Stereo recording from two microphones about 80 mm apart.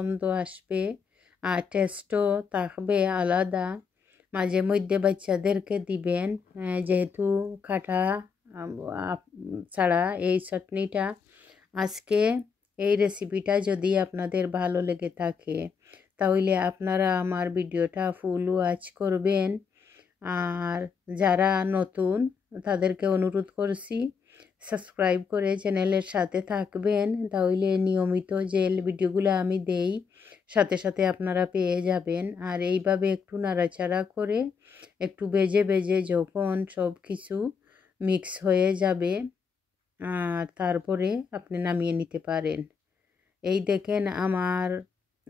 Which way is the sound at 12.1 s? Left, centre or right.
Centre.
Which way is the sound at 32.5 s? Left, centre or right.
Centre.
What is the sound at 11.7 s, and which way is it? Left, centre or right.
Speech, centre.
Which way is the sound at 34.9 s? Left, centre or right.
Centre.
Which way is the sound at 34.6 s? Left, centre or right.
Right.